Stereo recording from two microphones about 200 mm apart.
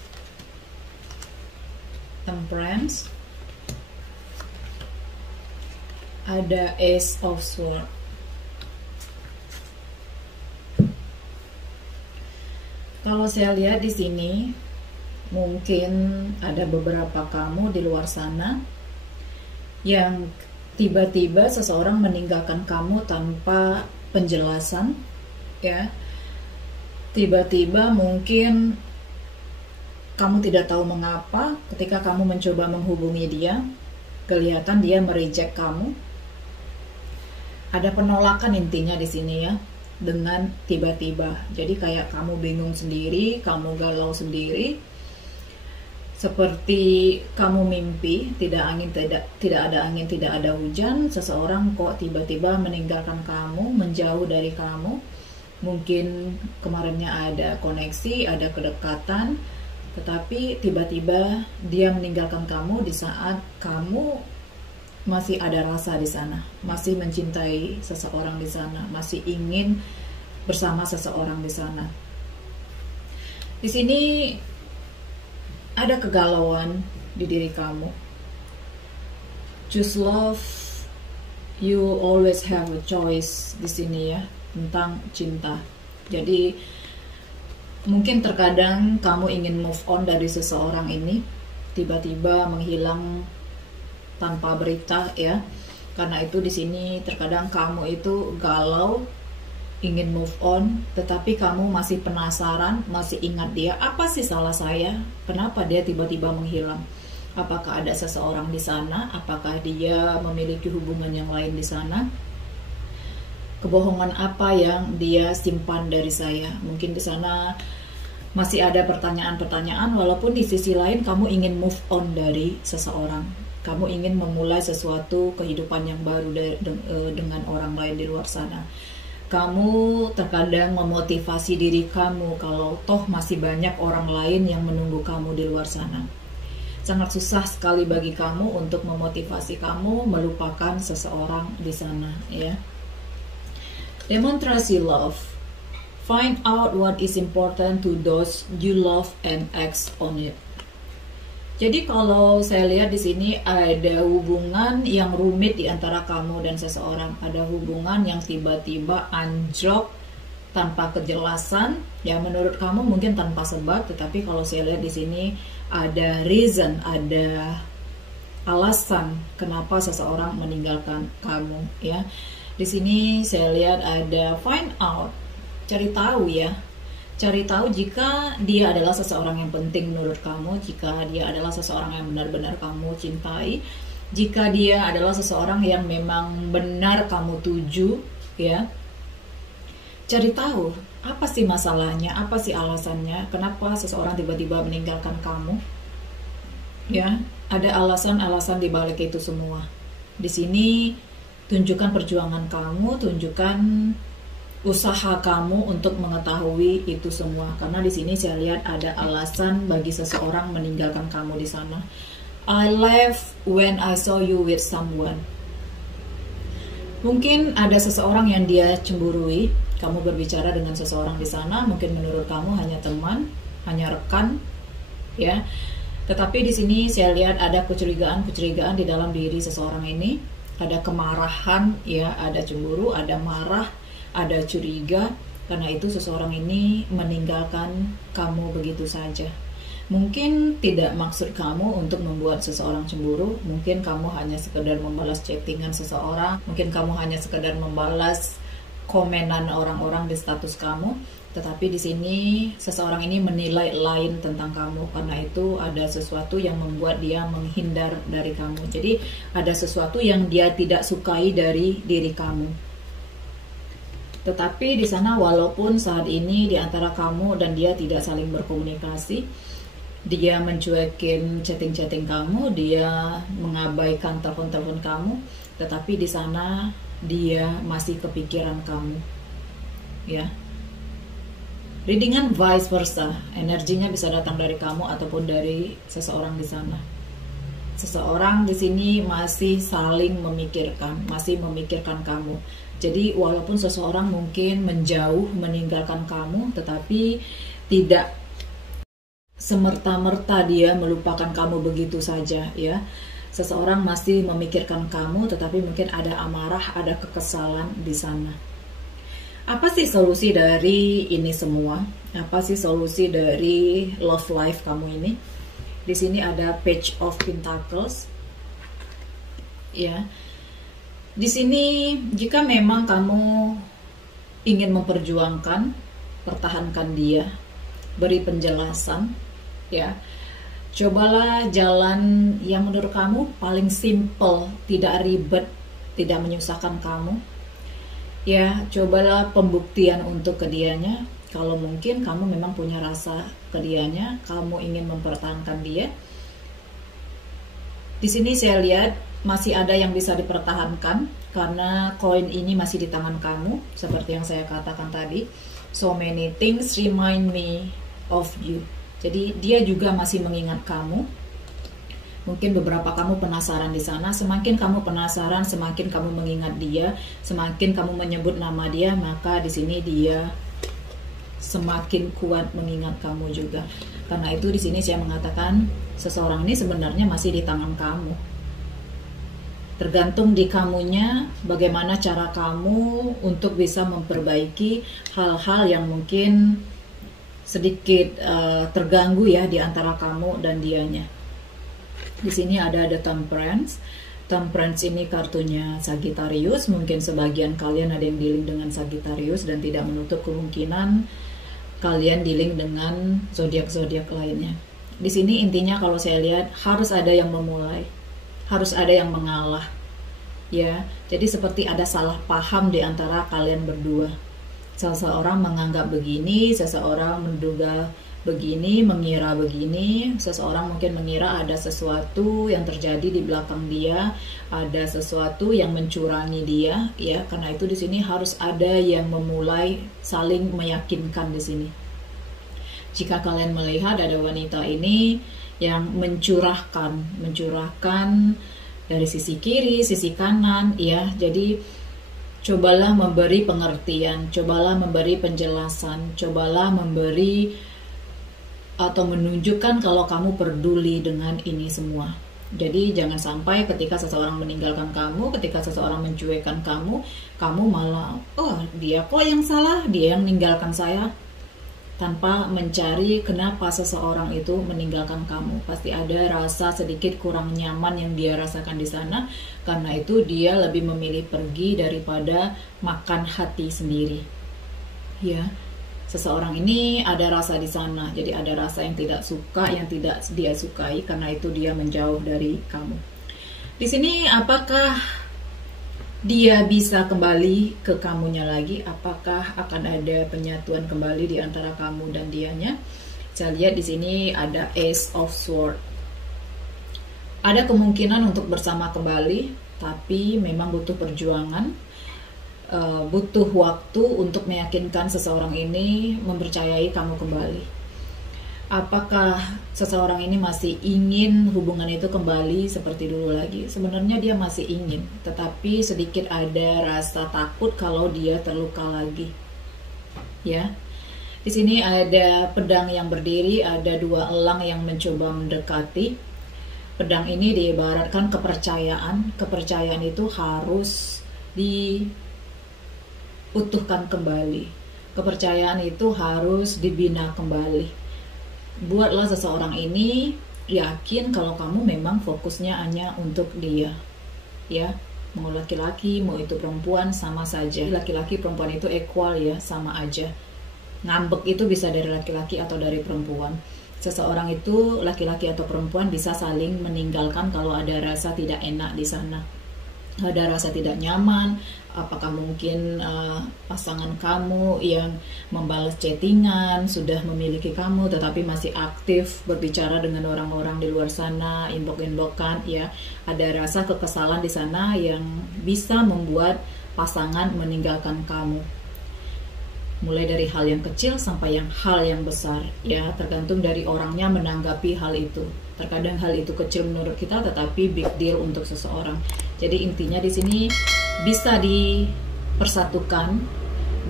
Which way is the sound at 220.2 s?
35° right (ahead or behind).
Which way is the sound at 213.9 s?
35° right (ahead or behind).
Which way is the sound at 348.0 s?
35° right (ahead or behind).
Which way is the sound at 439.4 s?
35° right (ahead or behind).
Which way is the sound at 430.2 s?
30° right (ahead or behind).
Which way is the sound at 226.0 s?
35° right (ahead or behind).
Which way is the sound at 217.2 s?
35° right (ahead or behind).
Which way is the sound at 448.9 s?
30° right (ahead or behind).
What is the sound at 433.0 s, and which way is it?
Speech, 35° right (ahead or behind).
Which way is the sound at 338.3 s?
30° right (ahead or behind).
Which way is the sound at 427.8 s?
30° right (ahead or behind).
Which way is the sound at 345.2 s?
35° right (ahead or behind).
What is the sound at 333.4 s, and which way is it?
A woman's voice, 35° right (ahead or behind).